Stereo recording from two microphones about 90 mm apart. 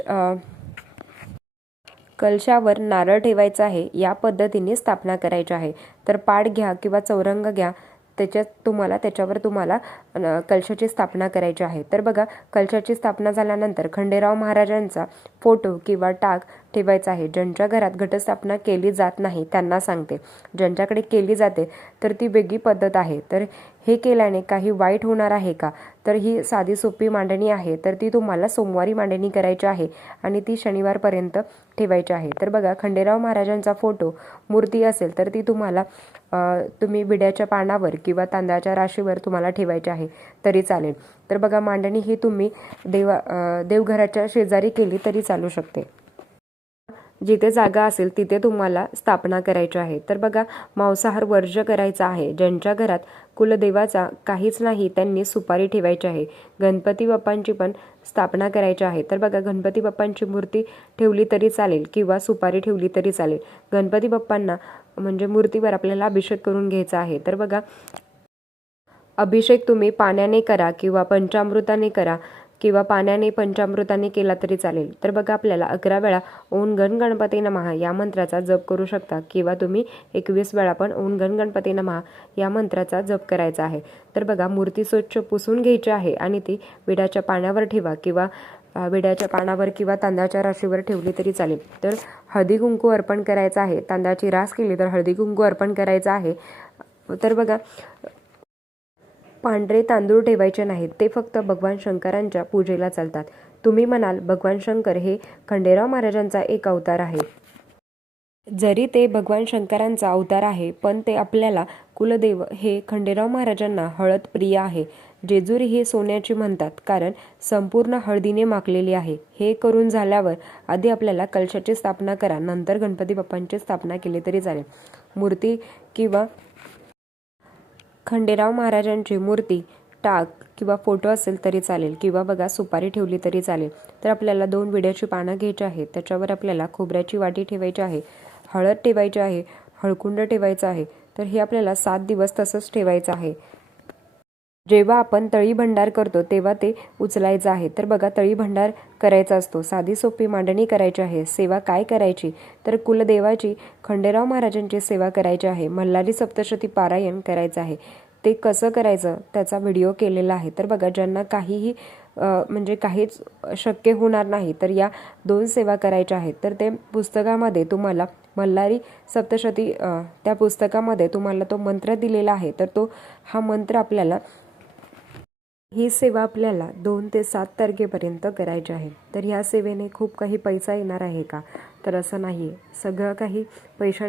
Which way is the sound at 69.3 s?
65° left (ahead or behind).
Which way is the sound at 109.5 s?
90° right.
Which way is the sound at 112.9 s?
60° right (ahead or behind).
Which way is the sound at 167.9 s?
5° right (ahead or behind).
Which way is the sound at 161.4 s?
5° left (ahead or behind).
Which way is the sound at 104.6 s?
15° left (ahead or behind).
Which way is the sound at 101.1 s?
10° left (ahead or behind).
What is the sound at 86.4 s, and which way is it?
Speech, 10° right (ahead or behind).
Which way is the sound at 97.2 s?
25° right (ahead or behind).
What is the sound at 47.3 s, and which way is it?
A woman's voice, 20° right (ahead or behind).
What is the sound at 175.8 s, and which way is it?
A woman's voice, 50° right (ahead or behind).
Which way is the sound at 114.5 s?
75° right (ahead or behind).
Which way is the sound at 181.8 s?
20° right (ahead or behind).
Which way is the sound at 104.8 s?
5° left (ahead or behind).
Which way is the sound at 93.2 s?
30° right (ahead or behind).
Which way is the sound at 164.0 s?
15° right (ahead or behind).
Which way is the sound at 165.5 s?
10° right (ahead or behind).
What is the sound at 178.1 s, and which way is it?
A woman's voice, 35° right (ahead or behind).